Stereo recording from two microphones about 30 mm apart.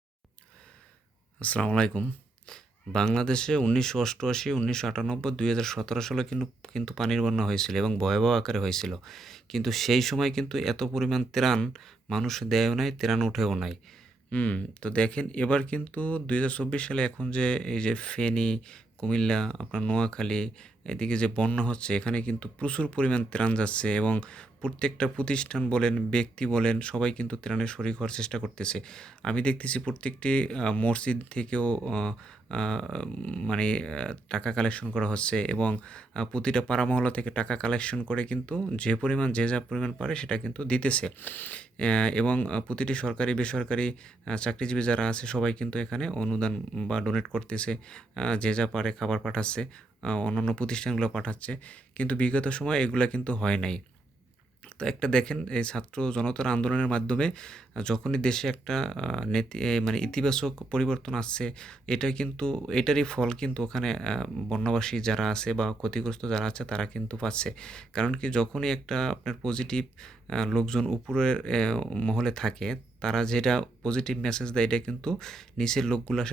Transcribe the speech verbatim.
আসসালামু আলাইকুম। বাংলাদেশে উনিশশো অষ্টআশি উনিশশো আটানব্বই দুই হাজার সতেরো সালে কিন্তু কিন্তু পানির বন্যা হয়েছিল এবং ভয়াবহ আকারে হয়েছিল। কিন্তু সেই সময় কিন্তু এত পরিমাণ ত্রাণ মানুষ দেয়ও নাই, ত্রাণ উঠেও নাই। হুম তো দেখেন এবার কিন্তু দুই হাজার চব্বিশ সালে এখন যে এই যে ফেনী, কুমিল্লা, আপনার নোয়াখালী এদিকে যে বন্যা হচ্ছে, এখানে কিন্তু প্রচুর পরিমাণ ত্রাণ যাচ্ছে এবং প্রত্যেকটা প্রতিষ্ঠান বলেন, ব্যক্তি বলেন, সবাই কিন্তু ত্রাণের শরিক হওয়ার চেষ্টা করতেছে। আমি দেখতেছি প্রত্যেকটি মসজিদ থেকেও মানে টাকা কালেকশন করা হচ্ছে এবং প্রতিটা পাড়া মহল্লা থেকে টাকা কালেকশন করে কিন্তু যে পরিমাণ যে যা পরিমাণ পারে সেটা কিন্তু দিতেছে এবং প্রতিটি সরকারি বেসরকারি চাকরিজীবী যারা আছে সবাই কিন্তু এখানে অনুদান বা ডোনেট করতেছে, যে যা পারে খাবার পাঠাচ্ছে, অন্যান্য প্রতিষ্ঠানগুলো পাঠাচ্ছে। কিন্তু বিগত সময় এগুলো কিন্তু হয় নাই। তো একটা দেখেন, এই ছাত্র জনতার আন্দোলনের মাধ্যমে যখনই দেশে একটা নেতি মানে ইতিবাচক পরিবর্তন আসছে, এটা কিন্তু এটারই ফল কিন্তু ওখানে বন্যাবাসী যারা আছে বা ক্ষতিগ্রস্ত যারা আছে তারা কিন্তু পাচ্ছে। কারণ কি, যখনই একটা আপনার পজিটিভ লোকজন উপরের মহলে থাকে, তারা যেটা পজিটিভ মেসেজ দেয় এটা কিন্তু নিচের লোকগুলো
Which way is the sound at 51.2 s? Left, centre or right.
Left.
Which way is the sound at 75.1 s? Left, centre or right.
Centre.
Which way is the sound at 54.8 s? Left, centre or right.
Left.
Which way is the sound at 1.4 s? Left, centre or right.
Left.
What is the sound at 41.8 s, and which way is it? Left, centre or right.
Speech, left.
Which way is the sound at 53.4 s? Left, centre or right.
Left.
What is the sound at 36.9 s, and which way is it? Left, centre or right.
Speech, left.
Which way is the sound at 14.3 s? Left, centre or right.
Left.